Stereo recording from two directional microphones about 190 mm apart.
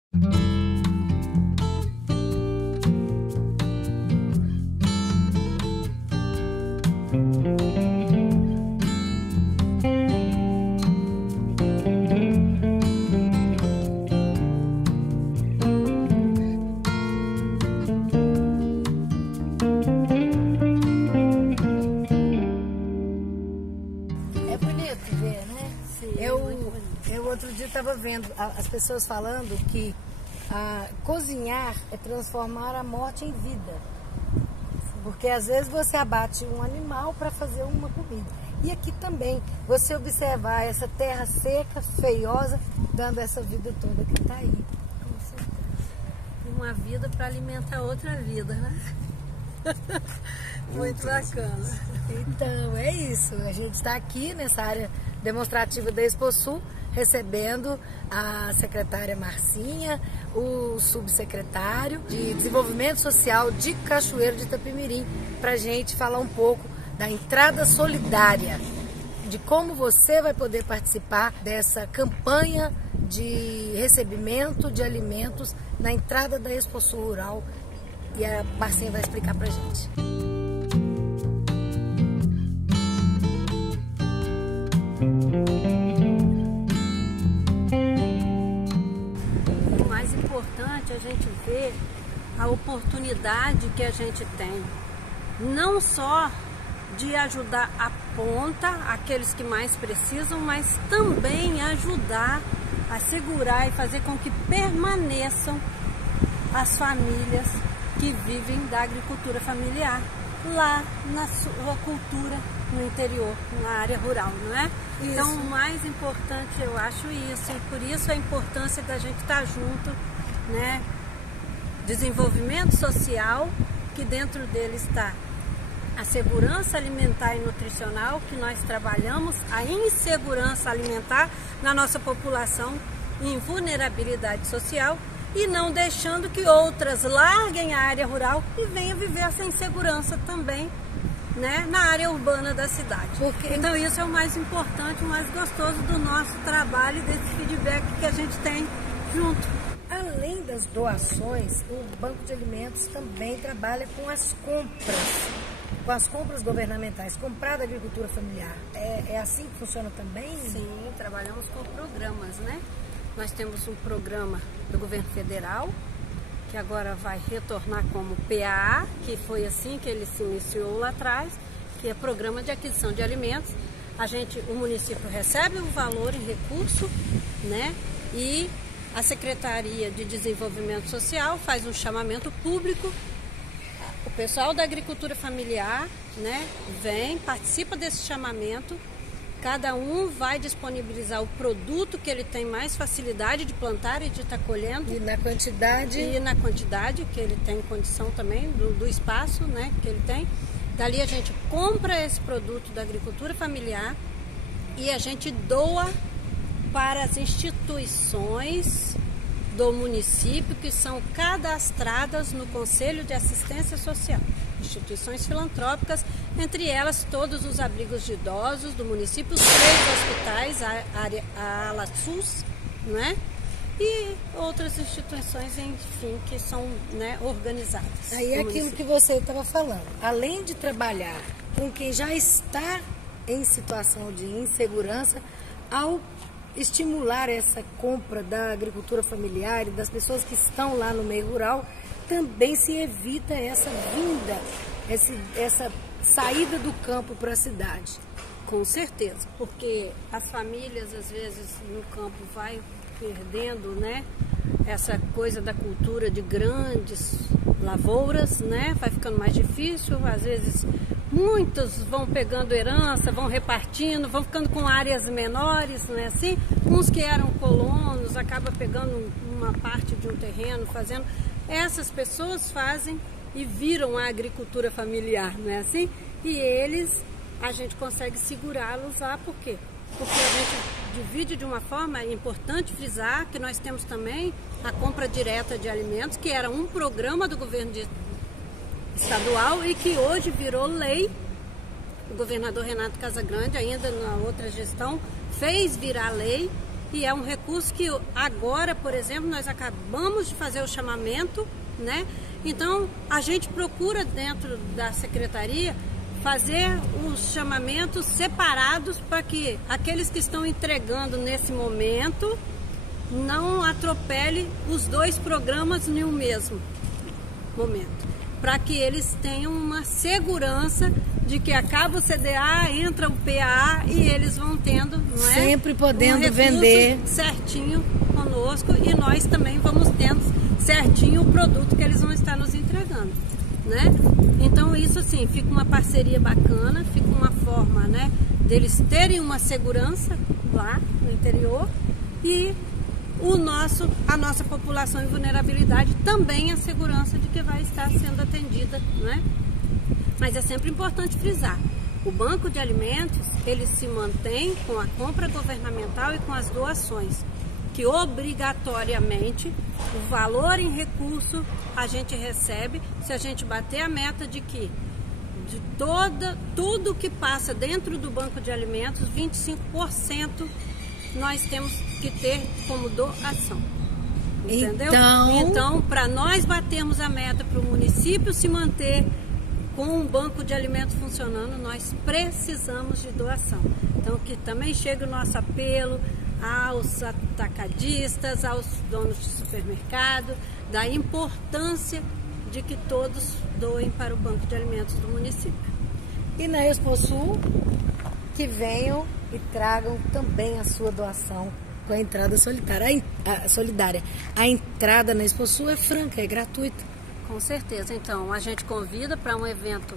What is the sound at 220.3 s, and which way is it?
Speech, centre (ahead or behind).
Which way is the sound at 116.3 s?
5° left (ahead or behind).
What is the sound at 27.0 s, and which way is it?
Speech, 15° left (ahead or behind).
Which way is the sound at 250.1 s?
10° left (ahead or behind).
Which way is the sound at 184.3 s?
5° right (ahead or behind).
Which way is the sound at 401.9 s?
65° right (ahead or behind).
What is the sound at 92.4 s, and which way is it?
Speech, 5° left (ahead or behind).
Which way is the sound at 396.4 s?
55° right (ahead or behind).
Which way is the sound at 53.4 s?
15° left (ahead or behind).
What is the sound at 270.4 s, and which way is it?
Speech, centre (ahead or behind).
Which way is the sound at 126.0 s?
5° left (ahead or behind).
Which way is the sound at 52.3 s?
35° left (ahead or behind).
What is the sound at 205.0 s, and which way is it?
Speech, centre (ahead or behind).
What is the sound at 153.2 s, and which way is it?
Speech, 10° right (ahead or behind).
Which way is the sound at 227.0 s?
Centre (ahead or behind).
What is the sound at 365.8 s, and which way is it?
Speech, centre (ahead or behind).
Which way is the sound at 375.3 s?
Centre (ahead or behind).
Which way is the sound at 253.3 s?
10° left (ahead or behind).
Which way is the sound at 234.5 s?
5° left (ahead or behind).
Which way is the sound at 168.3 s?
5° left (ahead or behind).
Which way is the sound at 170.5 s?
10° left (ahead or behind).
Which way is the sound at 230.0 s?
10° right (ahead or behind).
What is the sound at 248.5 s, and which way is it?
Speech, 50° left (ahead or behind).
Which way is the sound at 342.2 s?
10° left (ahead or behind).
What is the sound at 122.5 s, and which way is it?
Speech, centre (ahead or behind).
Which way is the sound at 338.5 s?
Centre (ahead or behind).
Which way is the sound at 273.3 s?
5° left (ahead or behind).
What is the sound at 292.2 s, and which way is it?
Speech, centre (ahead or behind).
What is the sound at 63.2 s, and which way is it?
Speech, 5° left (ahead or behind).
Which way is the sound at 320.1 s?
Centre (ahead or behind).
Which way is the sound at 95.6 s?
5° left (ahead or behind).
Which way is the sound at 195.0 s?
60° right (ahead or behind).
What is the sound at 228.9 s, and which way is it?
A woman's voice, 35° right (ahead or behind).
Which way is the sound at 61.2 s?
5° left (ahead or behind).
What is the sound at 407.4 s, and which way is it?
Speech, centre (ahead or behind).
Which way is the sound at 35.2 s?
15° left (ahead or behind).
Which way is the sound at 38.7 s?
15° left (ahead or behind).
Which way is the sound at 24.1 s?
Centre (ahead or behind).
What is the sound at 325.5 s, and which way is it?
Speech, 75° right (ahead or behind).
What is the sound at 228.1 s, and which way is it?
A woman's voice, 60° right (ahead or behind).